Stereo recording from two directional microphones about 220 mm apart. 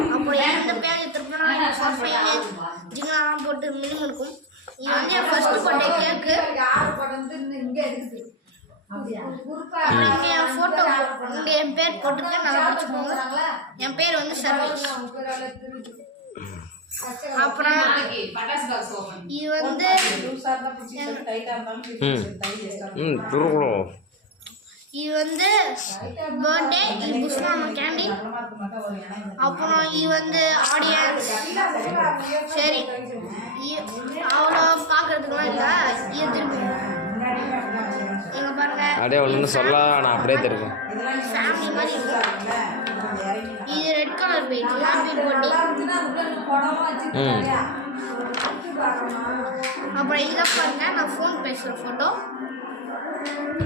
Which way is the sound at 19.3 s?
55° right (ahead or behind).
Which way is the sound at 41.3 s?
55° right (ahead or behind).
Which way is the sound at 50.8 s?
55° right (ahead or behind).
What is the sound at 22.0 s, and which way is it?
Speech, 30° left (ahead or behind).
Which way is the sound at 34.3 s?
55° right (ahead or behind).